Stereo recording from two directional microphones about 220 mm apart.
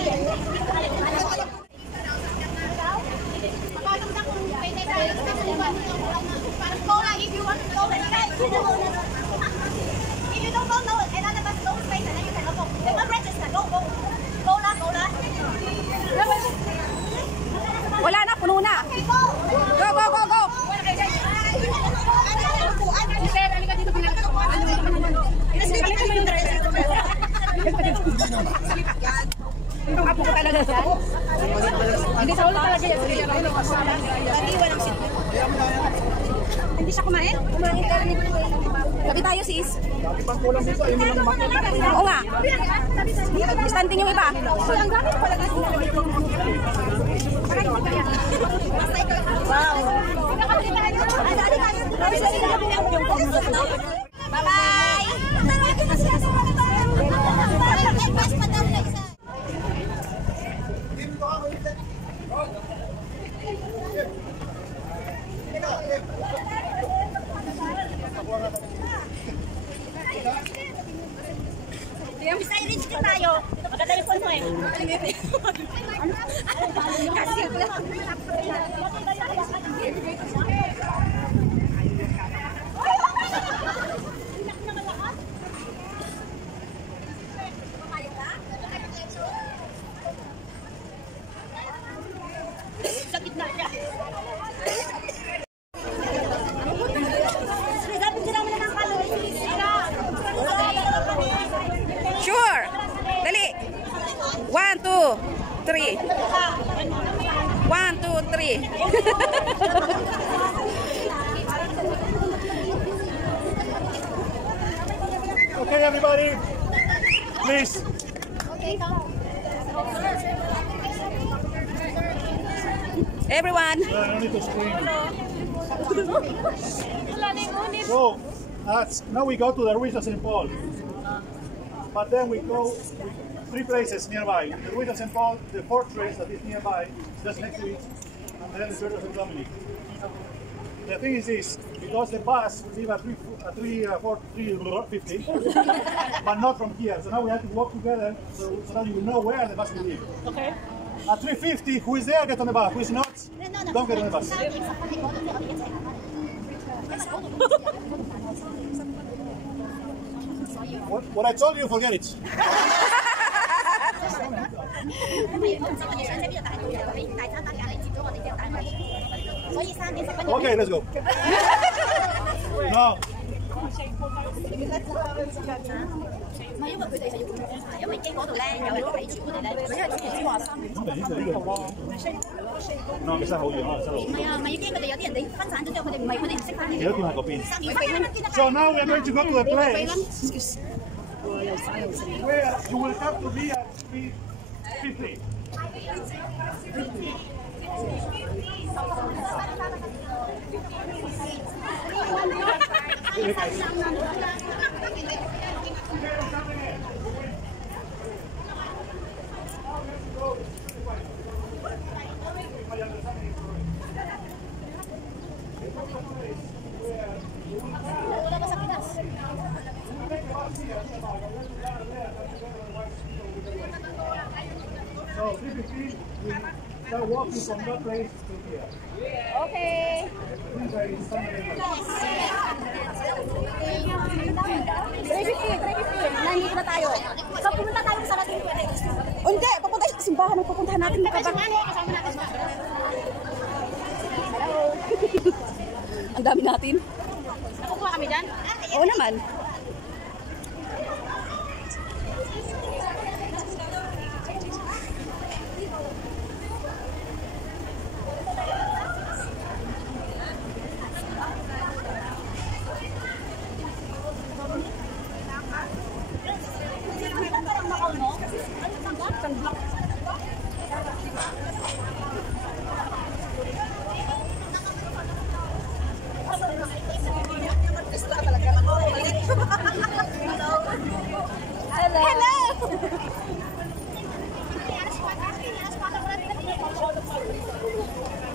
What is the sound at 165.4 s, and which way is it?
Speech, 45° right (ahead or behind).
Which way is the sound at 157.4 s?
50° right (ahead or behind).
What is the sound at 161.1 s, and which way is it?
Speech, 20° right (ahead or behind).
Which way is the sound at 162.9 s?
5° left (ahead or behind).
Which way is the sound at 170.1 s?
10° left (ahead or behind).